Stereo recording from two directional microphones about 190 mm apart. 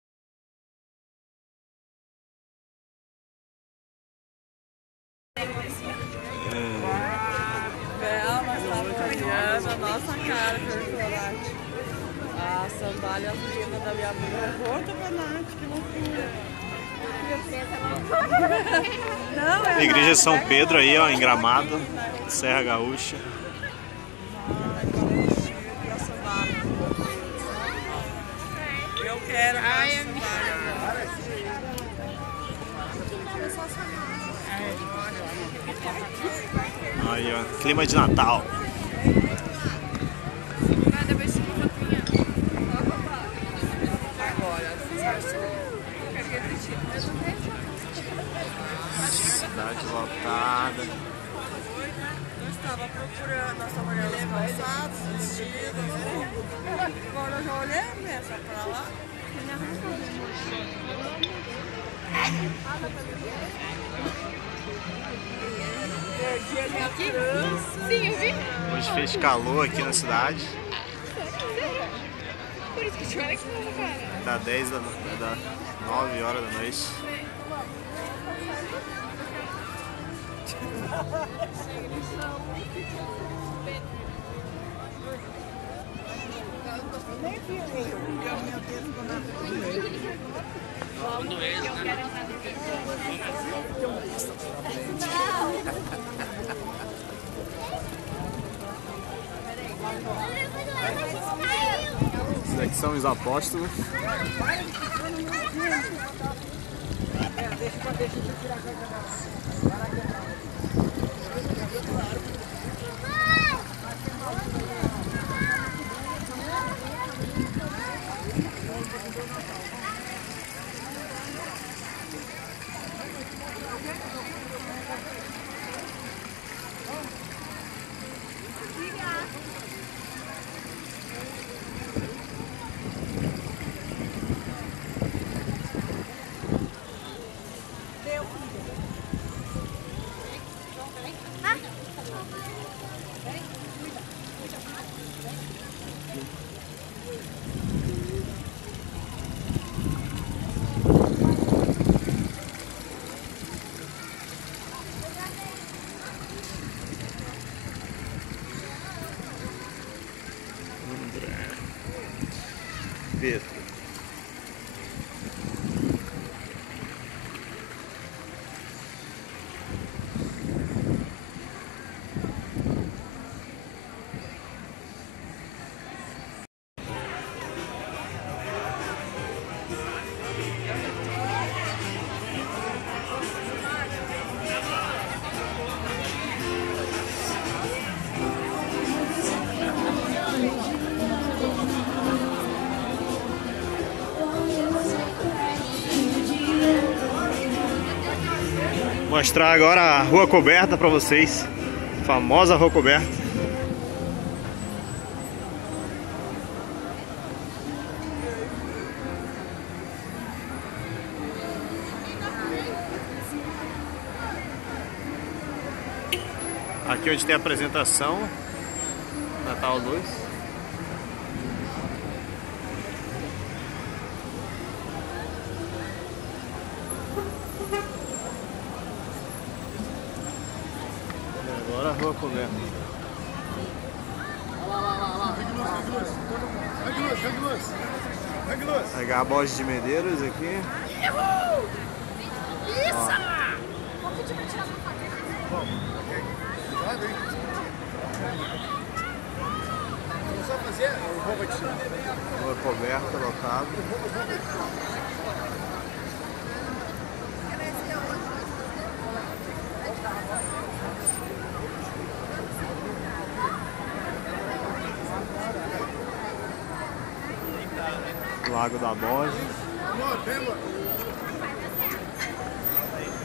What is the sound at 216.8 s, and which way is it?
Speech, 5° left (ahead or behind).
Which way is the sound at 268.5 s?
15° left (ahead or behind).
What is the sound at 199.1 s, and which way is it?
A man's voice, 10° left (ahead or behind).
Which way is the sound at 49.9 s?
20° left (ahead or behind).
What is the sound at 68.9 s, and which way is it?
Speech, 5° left (ahead or behind).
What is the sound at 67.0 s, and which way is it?
Speech, 5° left (ahead or behind).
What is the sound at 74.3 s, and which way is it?
Speech, 15° left (ahead or behind).